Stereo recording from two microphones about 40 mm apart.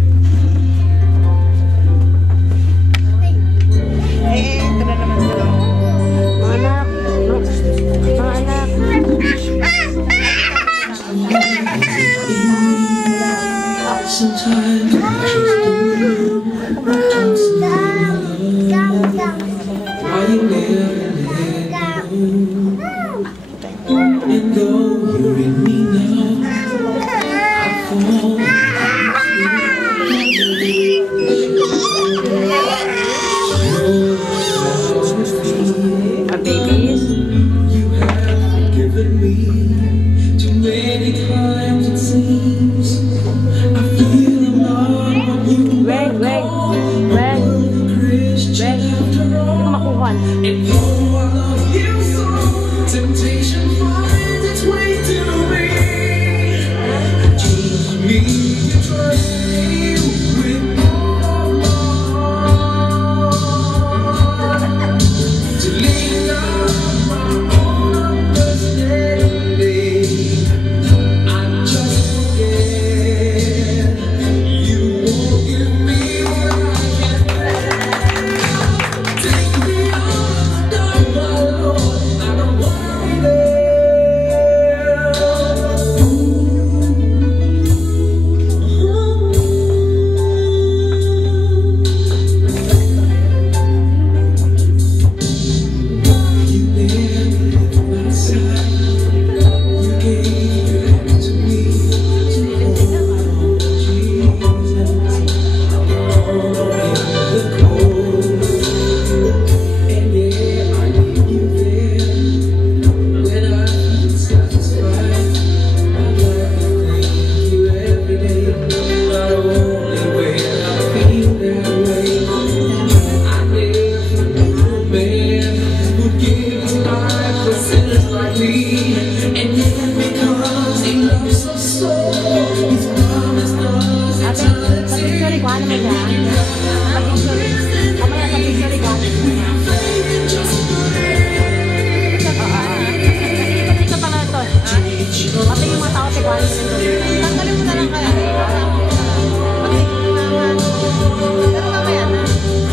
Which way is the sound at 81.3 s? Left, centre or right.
Centre.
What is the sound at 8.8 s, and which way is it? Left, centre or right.
Music, centre.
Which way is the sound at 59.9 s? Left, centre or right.
Centre.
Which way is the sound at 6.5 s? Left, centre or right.
Centre.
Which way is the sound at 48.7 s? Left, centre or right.
Centre.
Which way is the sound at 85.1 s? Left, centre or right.
Centre.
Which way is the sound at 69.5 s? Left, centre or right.
Centre.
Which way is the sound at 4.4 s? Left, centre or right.
Centre.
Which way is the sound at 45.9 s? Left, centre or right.
Centre.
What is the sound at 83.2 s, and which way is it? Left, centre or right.
Music, centre.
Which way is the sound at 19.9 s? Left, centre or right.
Centre.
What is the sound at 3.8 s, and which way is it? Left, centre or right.
Music, centre.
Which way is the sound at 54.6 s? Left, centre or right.
Centre.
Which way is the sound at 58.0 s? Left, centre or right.
Centre.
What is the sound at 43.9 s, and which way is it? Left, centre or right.
Music, centre.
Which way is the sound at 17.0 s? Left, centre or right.
Centre.